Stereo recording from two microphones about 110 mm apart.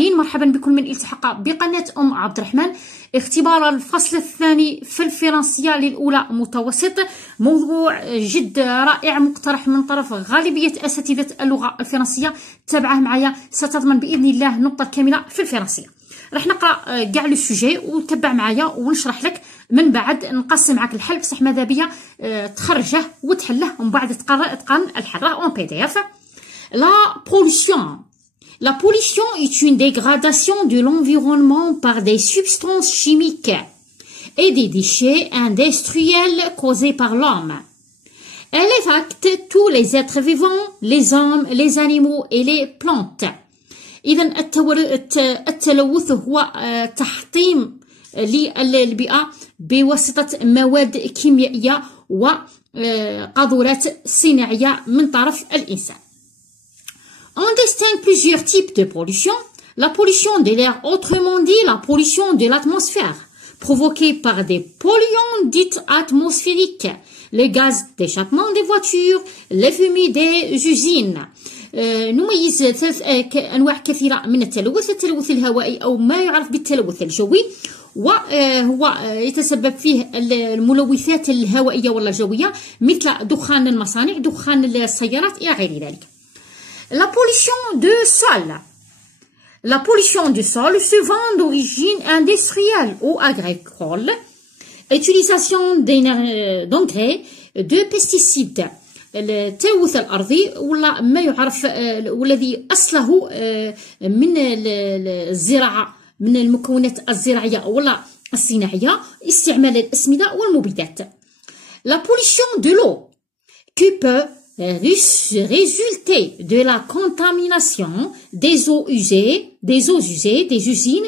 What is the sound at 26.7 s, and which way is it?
A woman's voice, 60° left (ahead or behind).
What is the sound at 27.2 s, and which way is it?
Speech, 40° left (ahead or behind).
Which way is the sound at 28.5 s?
55° left (ahead or behind).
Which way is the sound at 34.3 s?
55° left (ahead or behind).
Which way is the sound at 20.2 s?
20° left (ahead or behind).